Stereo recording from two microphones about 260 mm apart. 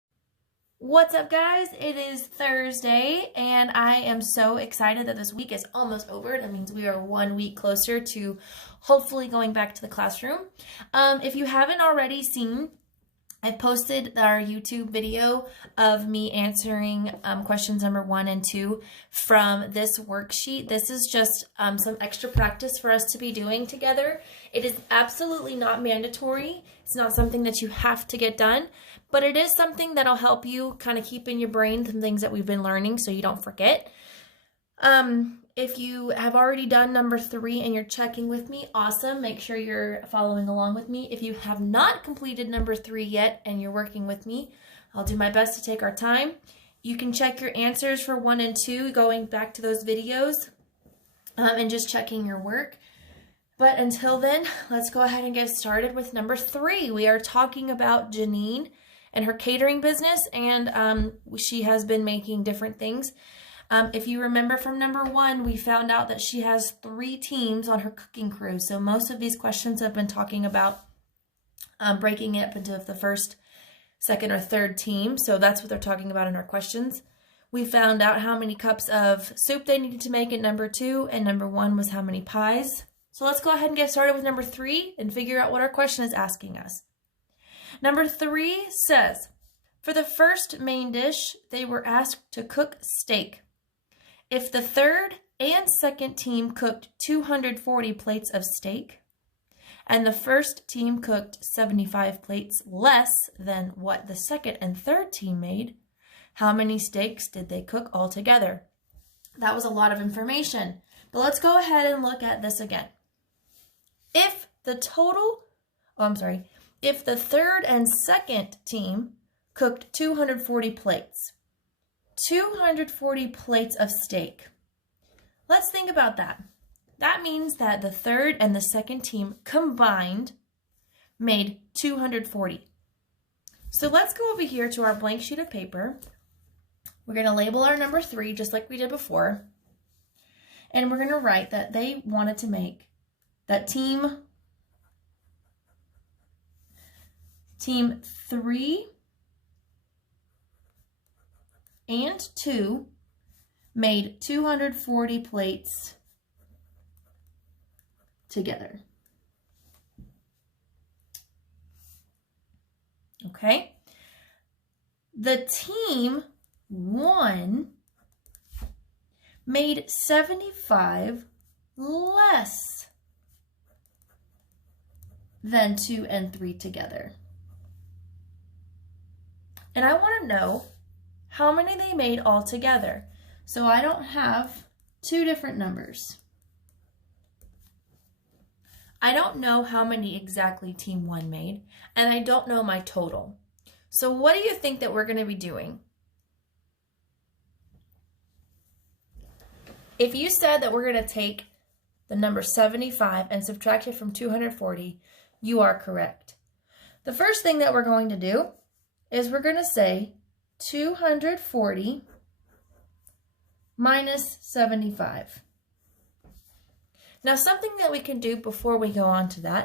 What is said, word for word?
What's up, guys? It is Thursday, and I am so excited that this week is almost over. That means we are one week closer to hopefully going back to the classroom. Um, if you haven't already seen, I've posted our YouTube video of me answering um, questions number one and two from this worksheet. This is just um, some extra practice for us to be doing together. It is absolutely not mandatory. It's not something that you have to get done, but it is something that'll help you kind of keep in your brain some things that we've been learning so you don't forget. Um, if you have already done number three and you're checking with me, awesome. Make sure you're following along with me. If you have not completed number three yet and you're working with me, I'll do my best to take our time. You can check your answers for one and two, going back to those videos um, and just checking your work. But until then, let's go ahead and get started with number three. We are talking about Janine and her catering business, and um, she has been making different things. Um, if you remember from number one, we found out that she has three teams on her cooking crew. So most of these questions have been talking about um, breaking it up into the first, second, or third team. So that's what they're talking about in our questions. We found out how many cups of soup they needed to make at number two, and number one was how many pies. So let's go ahead and get started with number three and figure out what our question is asking us. Number three says, for the first main dish, they were asked to cook steak. If the third and second team cooked two hundred forty plates of steak, and the first team cooked seventy-five plates less than what the second and third team made, how many steaks did they cook altogether? That was a lot of information, but let's go ahead and look at this again. If the total, oh, I'm sorry, if the third and second team cooked two hundred forty plates, two hundred forty plates of steak. Let's think about that. That means that the third and the second team combined made two hundred forty. So let's go over here to our blank sheet of paper. We're going to label our number three just like we did before. And we're going to write that they wanted to make, that team, team three and two made two hundred forty plates together. Okay. The team one made seventy-five less than two and three together. And I want to know how many they made all together. So I don't have two different numbers. I don't know how many exactly team one made, and I don't know my total. So what do you think that we're going to be doing? If you said that we're going to take the number seventy-five and subtract it from two hundred forty, you are correct. The first thing that we're going to do is we're going to say two hundred forty minus seventy-five. Now, something that we can do before we go on to that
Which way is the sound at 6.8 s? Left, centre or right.
Left.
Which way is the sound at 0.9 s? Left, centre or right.
Left.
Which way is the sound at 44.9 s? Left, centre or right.
Left.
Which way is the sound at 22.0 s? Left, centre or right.
Left.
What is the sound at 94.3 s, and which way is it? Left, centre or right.
A woman's voice, left.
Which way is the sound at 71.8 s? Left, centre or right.
Left.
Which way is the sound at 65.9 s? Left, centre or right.
Left.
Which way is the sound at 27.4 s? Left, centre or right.
Left.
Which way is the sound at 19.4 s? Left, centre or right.
Left.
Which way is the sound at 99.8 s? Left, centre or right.
Left.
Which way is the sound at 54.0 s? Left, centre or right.
Left.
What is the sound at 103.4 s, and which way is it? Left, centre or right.
A woman's voice, left.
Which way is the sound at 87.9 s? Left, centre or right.
Left.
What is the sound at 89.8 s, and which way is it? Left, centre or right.
A woman's voice, left.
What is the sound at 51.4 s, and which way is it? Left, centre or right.
A woman's voice, left.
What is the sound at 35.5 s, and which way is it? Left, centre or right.
A woman's voice, left.